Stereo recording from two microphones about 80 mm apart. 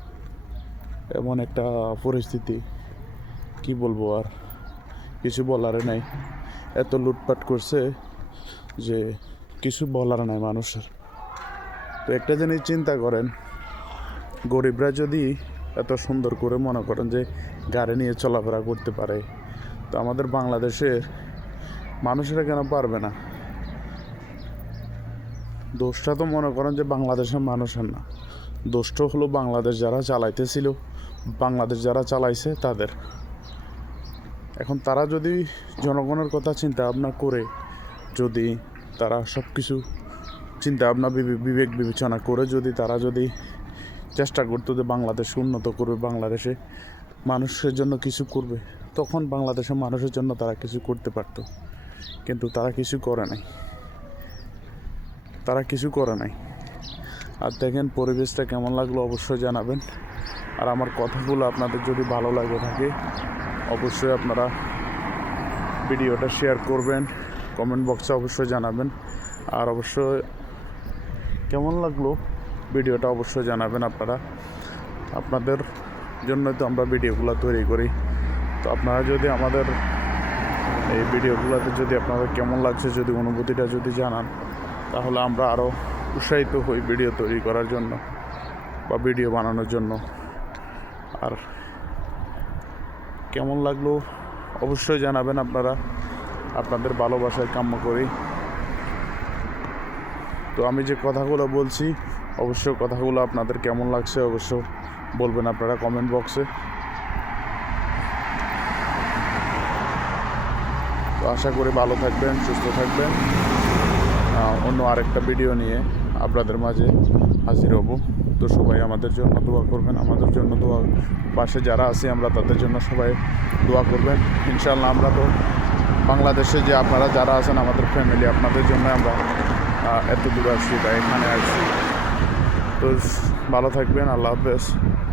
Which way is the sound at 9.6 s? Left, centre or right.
Left.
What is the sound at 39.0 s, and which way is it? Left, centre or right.
Speech, left.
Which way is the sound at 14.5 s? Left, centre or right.
Left.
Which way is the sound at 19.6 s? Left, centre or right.
Left.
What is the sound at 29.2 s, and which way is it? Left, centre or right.
Speech, left.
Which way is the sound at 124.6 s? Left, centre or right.
Left.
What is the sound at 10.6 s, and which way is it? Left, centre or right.
Speech, left.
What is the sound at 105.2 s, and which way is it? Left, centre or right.
Speech, left.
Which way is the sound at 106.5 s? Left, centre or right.
Centre.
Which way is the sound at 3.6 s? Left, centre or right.
Left.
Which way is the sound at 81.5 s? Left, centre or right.
Left.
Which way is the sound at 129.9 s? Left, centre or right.
Left.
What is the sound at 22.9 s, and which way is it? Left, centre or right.
Speech, left.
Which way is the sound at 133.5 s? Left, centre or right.
Left.